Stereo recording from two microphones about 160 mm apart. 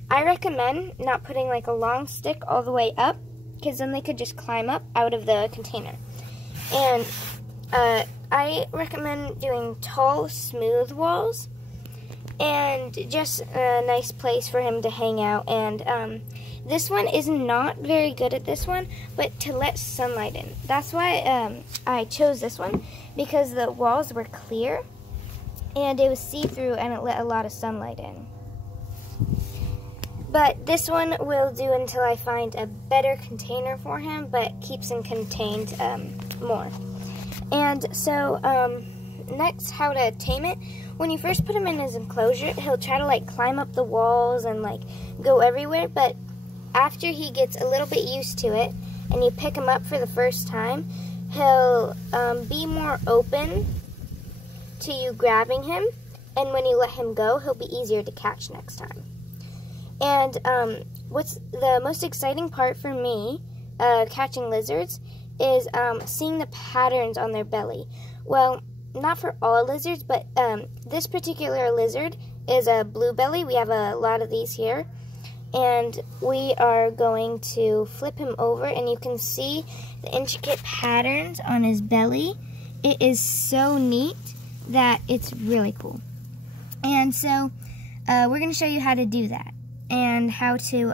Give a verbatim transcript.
I recommend not putting like a long stick all the way up, because then they could just climb up out of the container. And uh, I recommend doing tall, smooth walls, and just a nice place for him to hang out. And um, this one is not very good at this one, but to let sunlight in. That's why um, I chose this one, because the walls were clear, and it was see-through, and it let a lot of sunlight in. But this one will do until I find a better container for him, but keeps him contained um, more. And so, um, next, how to tame it. When you first put him in his enclosure, he'll try to like climb up the walls and like go everywhere, but after he gets a little bit used to it, and you pick him up for the first time, he'll um, be more open to you grabbing him, and when you let him go, he'll be easier to catch next time. And um, what's the most exciting part for me, uh, catching lizards, is um, seeing the patterns on their belly. Well, not for all lizards, but um, this particular lizard is a blue belly. We have a lot of these here. And we are going to flip him over, and you can see the intricate patterns on his belly. It is so neat that it's really cool. And so uh, we're going to show you how to do that, and how to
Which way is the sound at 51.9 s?
5° right (ahead or behind).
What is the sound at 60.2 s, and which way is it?
Speech, 20° left (ahead or behind).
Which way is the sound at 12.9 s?
Centre (ahead or behind).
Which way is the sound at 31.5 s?
10° right (ahead or behind).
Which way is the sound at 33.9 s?
10° left (ahead or behind).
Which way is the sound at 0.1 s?
Centre (ahead or behind).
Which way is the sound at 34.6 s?
15° right (ahead or behind).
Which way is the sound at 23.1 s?
Centre (ahead or behind).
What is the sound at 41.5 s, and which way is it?
Speech, 40° left (ahead or behind).